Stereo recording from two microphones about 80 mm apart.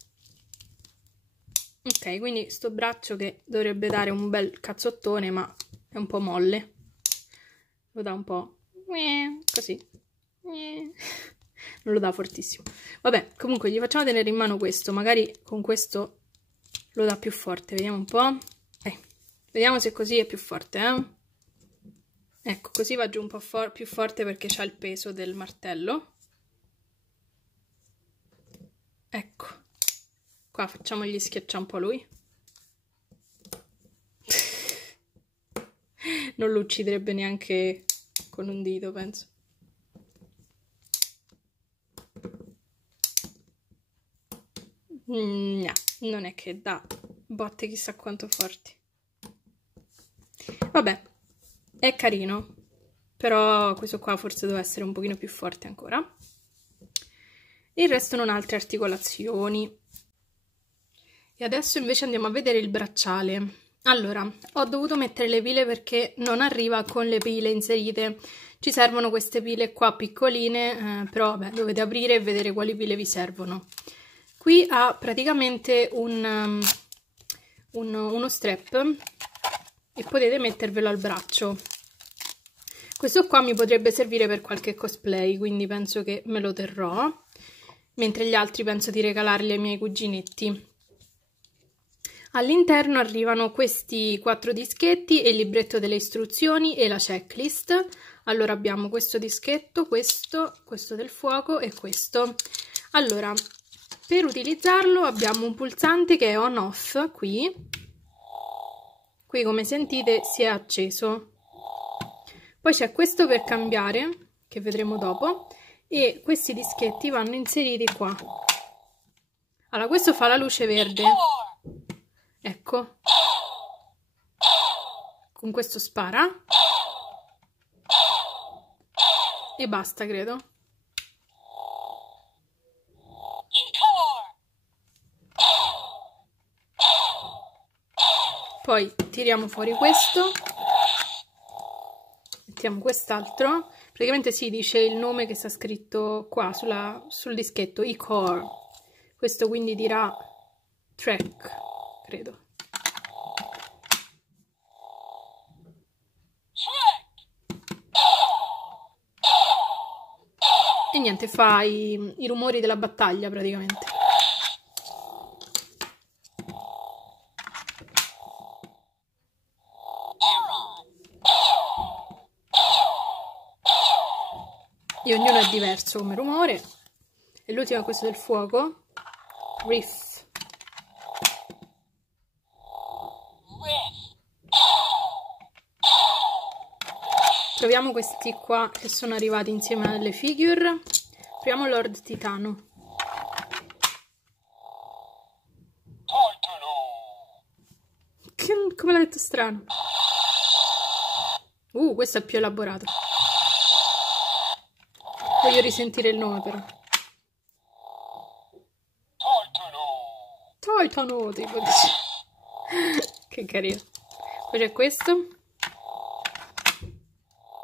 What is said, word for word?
Ok, quindi sto braccio che dovrebbe dare un bel cazzottone, ma è un po' molle, lo dà un po' così, non lo dà fortissimo. Vabbè, comunque gli facciamo tenere in mano questo, magari con questo lo dà più forte, vediamo un po'. Eh, vediamo se così è più forte, eh? Ecco, così va giù un po' for- più forte perché c'ha il peso del martello. Ecco, qua facciamogli schiacciare un po' lui. Non lo ucciderebbe neanche con un dito, penso. Mm, no, non è che dà botte chissà quanto forti. Vabbè, è carino, però questo qua forse deve essere un pochino più forte ancora. Il resto non ha altre articolazioni. E adesso invece andiamo a vedere il bracciale. Allora, ho dovuto mettere le pile perché non arriva con le pile inserite. Ci servono queste pile qua piccoline, eh, però vabbè, dovete aprire e vedere quali pile vi servono. Qui ha praticamente un, um, un, uno strap e potete mettervelo al braccio. Questo qua mi potrebbe servire per qualche cosplay, quindi penso che me lo terrò, mentre gli altri penso di regalarli ai miei cuginetti. All'interno arrivano questi quattro dischetti e il libretto delle istruzioni e la checklist. Allora abbiamo questo dischetto, questo, questo del fuoco e questo. Allora, per utilizzarlo abbiamo un pulsante che è on-off qui. Qui come sentite si è acceso. Poi c'è questo per cambiare, che vedremo dopo, e questi dischetti vanno inseriti qua. Allora questo fa la luce verde. Ecco, con questo spara e basta, credo. Poi tiriamo fuori questo, mettiamo quest'altro, praticamente si dice il nome che sta scritto qua sulla, sul dischetto, E-Core, questo quindi dirà track, credo. E niente, fa i, i rumori della battaglia praticamente. E ognuno è diverso come rumore. E l'ultimo è questo del fuoco, Riff. Proviamo questi qua che sono arrivati insieme alle figure. Proviamo Lord Titano. Che, come l'ha detto strano. Uh, questo è più elaborato. Voglio risentire il nome però. Titano, tipo dice. Che carino. Poi c'è questo.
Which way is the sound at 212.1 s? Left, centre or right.
Centre.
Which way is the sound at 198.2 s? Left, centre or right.
Left.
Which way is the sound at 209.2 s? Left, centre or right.
Centre.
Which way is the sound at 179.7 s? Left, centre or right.
Left.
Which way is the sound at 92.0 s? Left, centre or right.
Left.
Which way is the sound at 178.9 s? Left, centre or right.
Centre.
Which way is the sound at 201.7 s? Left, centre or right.
Left.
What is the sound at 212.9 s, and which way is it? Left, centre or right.
Speech, centre.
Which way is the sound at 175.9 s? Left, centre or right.
Left.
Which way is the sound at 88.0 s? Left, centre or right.
Left.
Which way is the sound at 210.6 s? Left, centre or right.
Left.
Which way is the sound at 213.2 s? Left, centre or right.
Centre.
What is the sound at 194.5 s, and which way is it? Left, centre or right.
Frog, centre.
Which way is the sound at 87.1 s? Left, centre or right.
Centre.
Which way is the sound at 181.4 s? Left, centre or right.
Centre.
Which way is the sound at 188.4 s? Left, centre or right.
Centre.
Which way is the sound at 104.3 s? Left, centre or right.
Centre.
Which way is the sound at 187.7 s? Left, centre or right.
Left.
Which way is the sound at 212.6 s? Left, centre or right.
Left.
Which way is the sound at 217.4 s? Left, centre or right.
Centre.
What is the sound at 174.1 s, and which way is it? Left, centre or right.
Sigh, centre.